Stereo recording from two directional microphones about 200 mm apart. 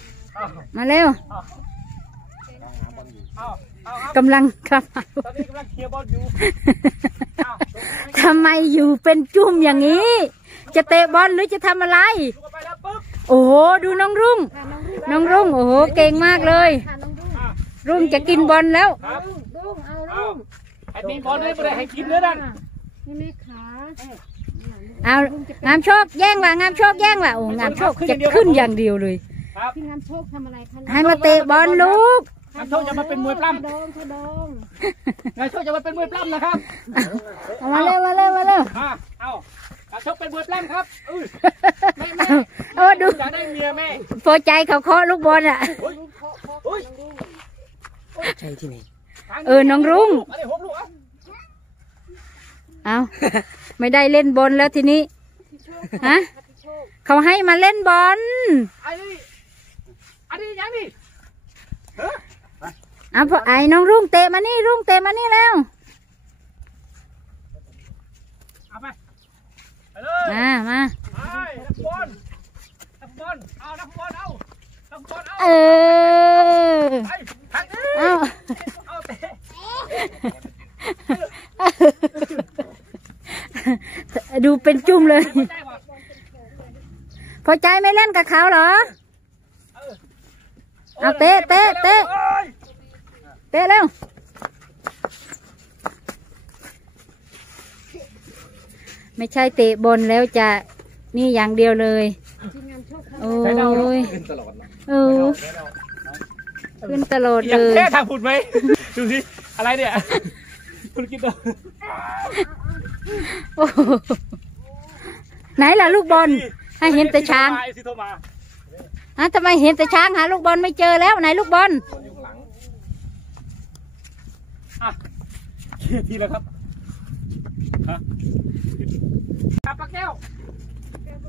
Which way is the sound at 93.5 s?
15° right (ahead or behind).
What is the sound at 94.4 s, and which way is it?
Walk, 20° left (ahead or behind).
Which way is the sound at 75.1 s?
Centre (ahead or behind).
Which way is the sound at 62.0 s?
10° right (ahead or behind).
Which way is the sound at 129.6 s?
10° right (ahead or behind).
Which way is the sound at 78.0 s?
5° left (ahead or behind).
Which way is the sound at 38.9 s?
25° right (ahead or behind).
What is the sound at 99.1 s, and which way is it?
A woman's voice, 5° right (ahead or behind).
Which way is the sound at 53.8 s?
Centre (ahead or behind).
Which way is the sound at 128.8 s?
40° right (ahead or behind).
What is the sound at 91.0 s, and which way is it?
A woman's voice, 15° right (ahead or behind).